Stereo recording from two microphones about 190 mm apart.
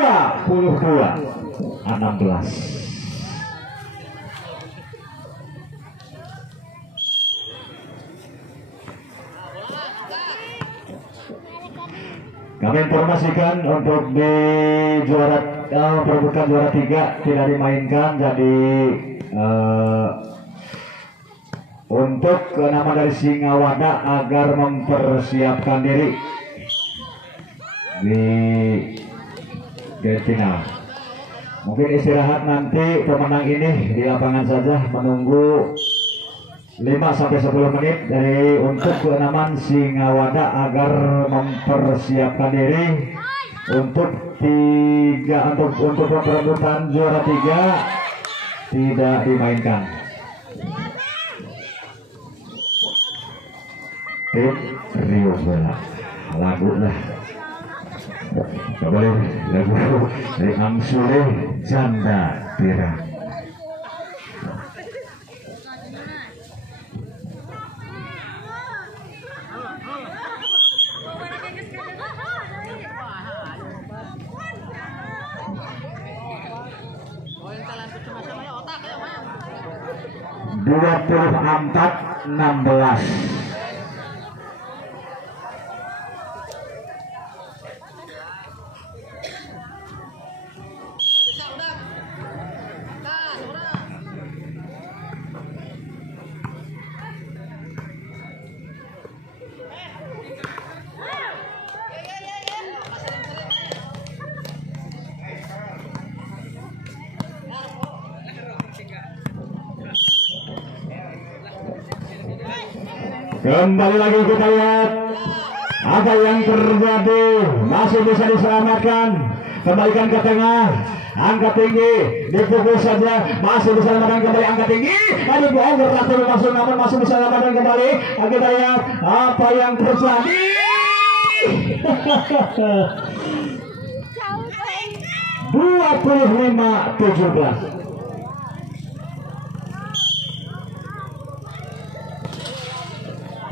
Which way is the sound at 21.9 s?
35° left (ahead or behind).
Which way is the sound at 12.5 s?
40° left (ahead or behind).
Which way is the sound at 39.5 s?
40° left (ahead or behind).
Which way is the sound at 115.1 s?
35° right (ahead or behind).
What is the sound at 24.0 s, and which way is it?
A man's voice, 40° left (ahead or behind).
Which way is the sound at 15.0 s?
40° left (ahead or behind).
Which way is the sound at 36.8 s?
40° left (ahead or behind).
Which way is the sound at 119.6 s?
40° left (ahead or behind).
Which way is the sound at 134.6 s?
40° right (ahead or behind).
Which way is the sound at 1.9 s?
40° left (ahead or behind).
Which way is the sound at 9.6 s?
35° right (ahead or behind).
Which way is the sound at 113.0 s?
45° left (ahead or behind).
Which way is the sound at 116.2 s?
40° left (ahead or behind).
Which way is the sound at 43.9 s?
40° left (ahead or behind).